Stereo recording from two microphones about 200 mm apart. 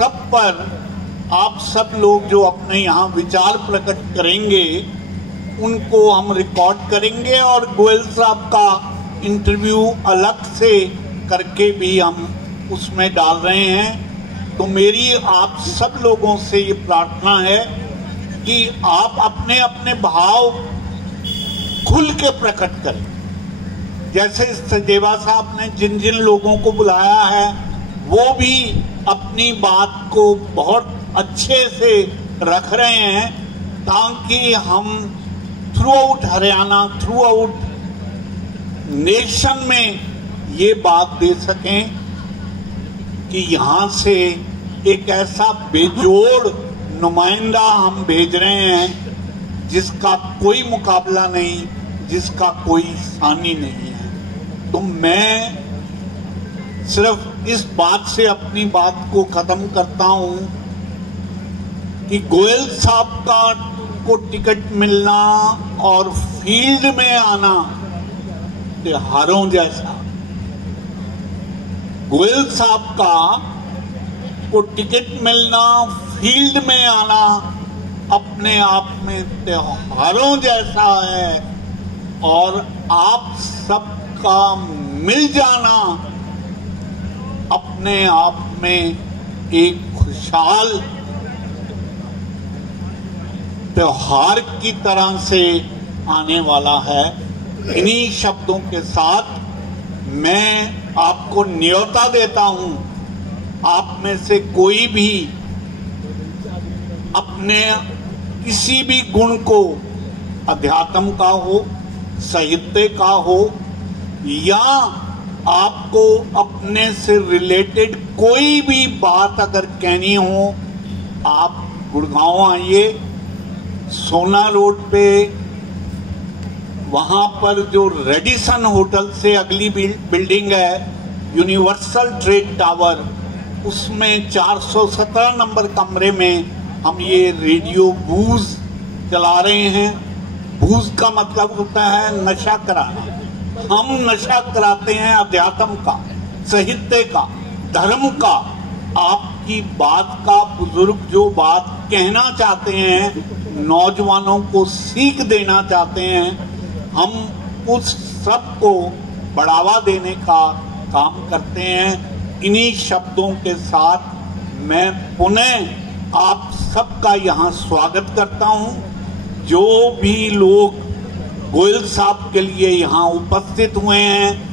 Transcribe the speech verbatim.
सब पर आप सब लोग जो अपने यहाँ विचार प्रकट करेंगे उनको हम रिकॉर्ड करेंगे और गोयल साहब का इंटरव्यू अलग से करके भी हम उसमें डाल रहे हैं। तो मेरी आप सब लोगों से ये प्रार्थना है कि आप अपने अपने भाव खुल के प्रकट करें। जैसे सचदेवा साहब ने जिन जिन लोगों को बुलाया है वो भी अपनी बात को बहुत अच्छे से रख रहे हैं ताकि हम through out Haryana, through out nation में ये बात दे सकें कि यहाँ से एक ऐसा बेजोड़ नुमाइंदा हम भेज रहे हैं जिसका कोई मुकाबला नहीं, जिसका कोई सानी नहीं है। तो मैं सिर्फ इस बात से अपनी बात को खत्म करता हूं कि गोयल साहब का को टिकट मिलना और फील्ड में आना त्योहारों जैसा। गोयल साहब का को टिकट मिलना, फील्ड में आना अपने आप में त्योहारों जैसा है और आप सबका मिल जाना अपने आप में एक खुशहाल त्योहार की तरह से आने वाला है। इन्हीं शब्दों के साथ मैं आपको न्योता देता हूं, आप में से कोई भी अपने किसी भी गुण को, अध्यात्म का हो, साहित्य का हो या आपको अपने से रिलेटेड कोई भी बात अगर कहनी हो, आप गुड़गांव आइए, सोना रोड पे वहां पर जो रेडिसन होटल से अगली बिल्डिंग है यूनिवर्सल ट्रेड टावर, उसमें चार सौ सत्रह नंबर कमरे में हम ये रेडियो बूज चला रहे हैं। बूज का मतलब होता है नशा कराना। हम नशा कराते हैं अध्यात्म का, साहित्य का, धर्म का, आपकी बात का। बुजुर्ग जो बात कहना चाहते हैं, नौजवानों को सीख देना चाहते हैं, हम उस सब को बढ़ावा देने का काम करते हैं। इन्हीं शब्दों के साथ मैं पुनः आप सबका यहाँ स्वागत करता हूँ। जो भी लोग गोयल साहब के लिए यहाँ उपस्थित हुए हैं,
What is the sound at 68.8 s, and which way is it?
A man's voice, 35° right (ahead or behind).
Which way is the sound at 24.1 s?
35° right (ahead or behind).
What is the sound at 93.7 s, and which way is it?
A man's voice, 35° right (ahead or behind).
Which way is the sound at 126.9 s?
40° right (ahead or behind).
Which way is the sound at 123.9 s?
40° right (ahead or behind).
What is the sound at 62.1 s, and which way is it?
A man's voice, 35° right (ahead or behind).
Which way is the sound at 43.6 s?
35° right (ahead or behind).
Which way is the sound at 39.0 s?
35° right (ahead or behind).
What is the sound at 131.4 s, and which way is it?
A man's voice, 35° right (ahead or behind).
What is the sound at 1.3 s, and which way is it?
A man's voice, 35° right (ahead or behind).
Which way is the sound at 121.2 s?
40° right (ahead or behind).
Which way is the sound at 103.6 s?
35° right (ahead or behind).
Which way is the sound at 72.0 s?
40° right (ahead or behind).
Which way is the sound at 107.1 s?
35° right (ahead or behind).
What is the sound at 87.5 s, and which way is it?
A man's voice, 35° right (ahead or behind).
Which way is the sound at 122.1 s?
40° right (ahead or behind).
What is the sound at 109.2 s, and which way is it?
A man's voice, 35° right (ahead or behind).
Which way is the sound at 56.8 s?
40° right (ahead or behind).